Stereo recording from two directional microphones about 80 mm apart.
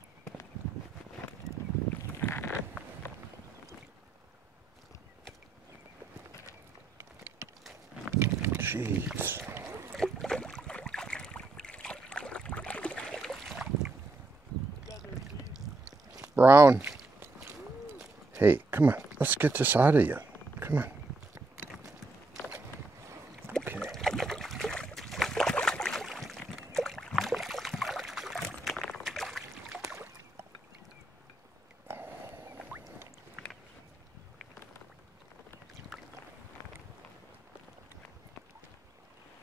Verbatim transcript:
Jeez. Brown. Hey, come on. Let's get this out of you. Come on. Okay.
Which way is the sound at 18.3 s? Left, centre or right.
Right.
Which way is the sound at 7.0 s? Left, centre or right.
Right.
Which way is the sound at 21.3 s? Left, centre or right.
Right.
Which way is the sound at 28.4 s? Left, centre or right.
Centre.